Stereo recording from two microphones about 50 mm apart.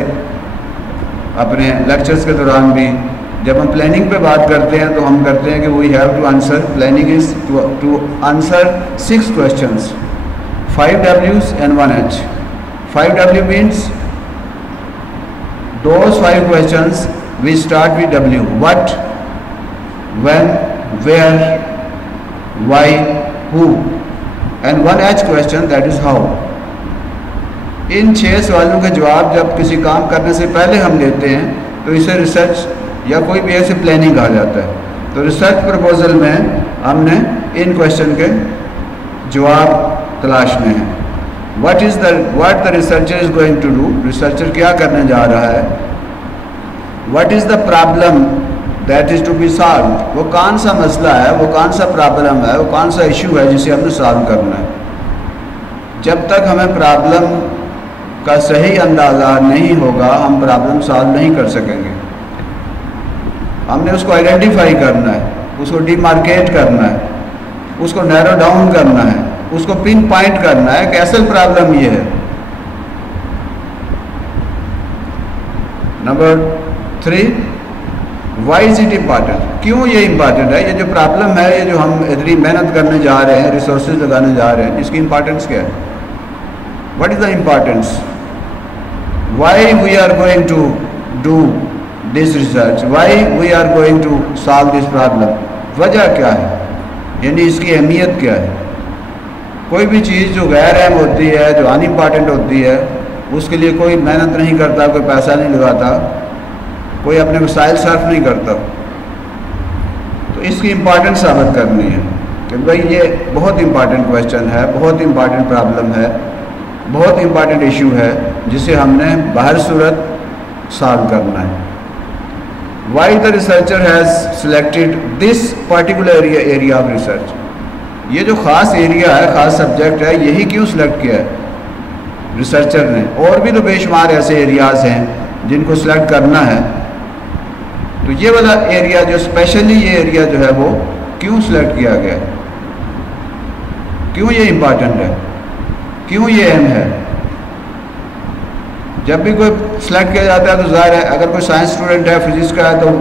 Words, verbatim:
अपने लेक्चर्स के दौरान भी जब हम प्लानिंग पे बात करते हैं तो हम करते हैं कि we have to answer, planning is to to answer six questions, five डब्ल्यूज and one H. Five W means those five questions we start with W. What, when, where, why, who, and one H question, that is how. इन छह सवालों के जवाब जब किसी काम करने से पहले हम देते हैं तो इसे रिसर्च या कोई भी ऐसे प्लानिंग कहा जाता है. तो रिसर्च प्रपोजल में हमने इन क्वेश्चन के जवाब तलाशने हैं. What is the what the researcher is going to do? Researcher क्या करने जा रहा है? What is the problem that is to be solved? वो कौन सा मसला है, वो कौन सा प्रॉब्लम है, वो कौन सा इशू है जिसे हमने सॉल्व करना है. जब तक हमें प्रॉब्लम का सही अंदाज़ा नहीं होगा हम प्रॉब्लम सॉल्व नहीं कर सकेंगे. हमने उसको आइडेंटिफाई करना है, उसको डिमार्केट करना है, उसको नैरो डाउन करना है, उसको पिन पॉइंट करना है कि असल प्रॉब्लम ये है. Number three, Y is it important? क्यों ये इम्पॉर्टेंट है? ये जो प्रॉब्लम है, ये जो हम इतनी मेहनत करने जा रहे हैं, रिसोर्सेज लगाने जा रहे हैं, इसकी इम्पॉर्टेंस क्या है? What is the importance? Why we are going to do this research? Why we are going to solve this problem? वजह क्या है, यानी इसकी अहमियत क्या है? कोई भी चीज़ जो गैर अहम होती है, जो अनइम्पॉर्टेंट होती है, उसके लिए कोई मेहनत नहीं करता, कोई पैसा नहीं लगाता, कोई अपने वसाइल सर्फ नहीं करता. तो इसकी इम्पॉर्टेंस साबित करनी है कि भाई ये बहुत इम्पॉर्टेंट क्वेश्चन है, बहुत इम्पॉर्टेंट प्रॉब्लम है, बहुत इम्पॉर्टेंट इशू है जिसे हमने बाहर सूरत सॉल्व करना है. Why the researcher has selected this particular area of research? ये जो ख़ास एरिया है, ख़ास सब्जेक्ट है, यही क्यों सिलेक्ट किया है रिसर्चर ने? और भी तो बेशुमार ऐसे एरियाज़ हैं जिनको सिलेक्ट करना है. तो ये वाला एरिया जो स्पेशली ये एरिया जो है वो क्यों सिलेक्ट किया गया है? क्यों ये इम्पॉर्टेंट है? क्यों ये अहम है? जब भी कोई सिलेक्ट किया जाता है तो ज़ाहिर है अगर कोई साइंस स्टूडेंट है, फिजिक्स का है, तो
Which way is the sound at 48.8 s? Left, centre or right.
Centre.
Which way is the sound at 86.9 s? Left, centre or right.
Centre.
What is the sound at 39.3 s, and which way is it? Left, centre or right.
A man's voice, centre.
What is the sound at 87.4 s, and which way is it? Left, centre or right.
A man's voice, centre.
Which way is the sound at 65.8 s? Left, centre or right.
Centre.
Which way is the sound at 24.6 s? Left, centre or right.
Centre.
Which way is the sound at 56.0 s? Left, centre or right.
Centre.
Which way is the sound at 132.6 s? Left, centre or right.
Centre.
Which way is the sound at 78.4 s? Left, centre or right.
Centre.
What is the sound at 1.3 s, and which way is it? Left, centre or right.
A man's voice, centre.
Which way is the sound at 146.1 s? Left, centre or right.
Centre.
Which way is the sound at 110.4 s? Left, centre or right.
Centre.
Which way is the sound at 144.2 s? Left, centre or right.
Centre.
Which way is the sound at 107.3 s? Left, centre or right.
Centre.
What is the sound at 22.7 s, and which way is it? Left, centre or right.
A man's voice, centre.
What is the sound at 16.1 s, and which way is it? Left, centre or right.
A man's voice, centre.